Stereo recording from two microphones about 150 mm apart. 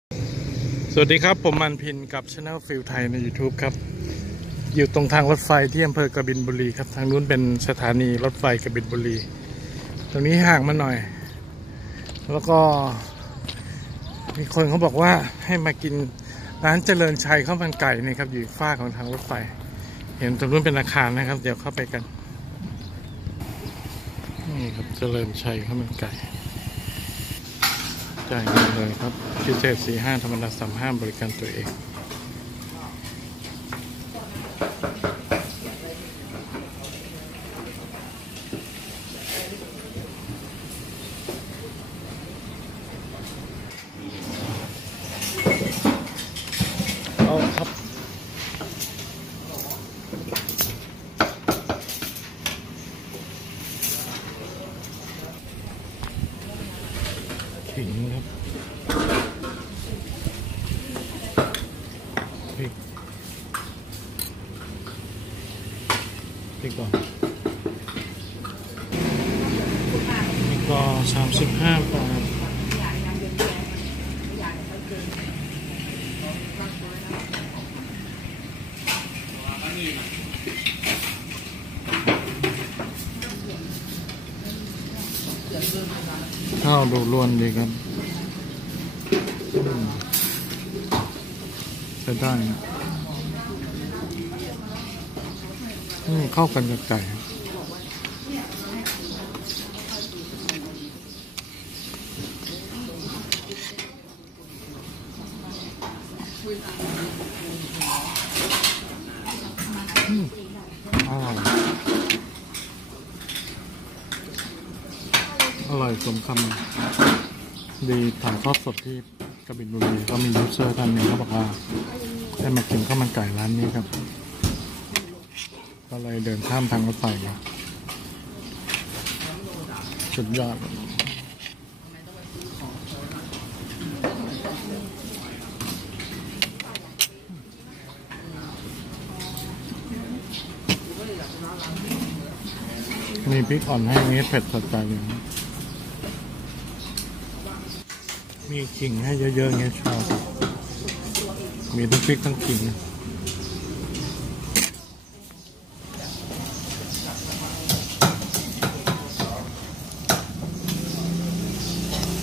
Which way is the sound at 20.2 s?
5° right (ahead or behind).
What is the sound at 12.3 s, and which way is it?
Speech, 20° right (ahead or behind).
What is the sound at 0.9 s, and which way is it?
Speech, centre (ahead or behind).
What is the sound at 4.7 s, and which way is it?
Speech, 10° right (ahead or behind).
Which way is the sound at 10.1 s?
15° right (ahead or behind).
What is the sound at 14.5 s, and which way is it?
Speech, 20° right (ahead or behind).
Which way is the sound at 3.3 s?
5° left (ahead or behind).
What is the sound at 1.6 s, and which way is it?
Speech, 10° right (ahead or behind).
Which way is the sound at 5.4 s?
25° right (ahead or behind).